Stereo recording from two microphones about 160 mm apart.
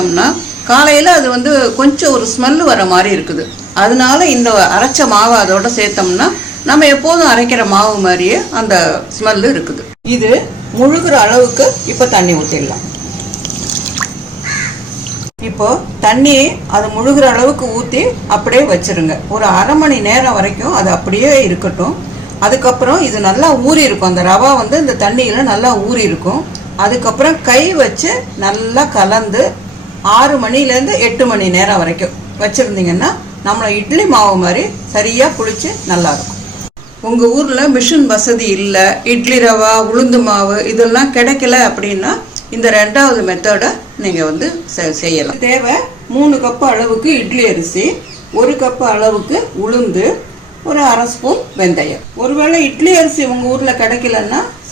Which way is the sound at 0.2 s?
5° right (ahead or behind).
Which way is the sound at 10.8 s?
25° right (ahead or behind).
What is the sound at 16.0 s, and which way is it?
A woman's voice, 15° right (ahead or behind).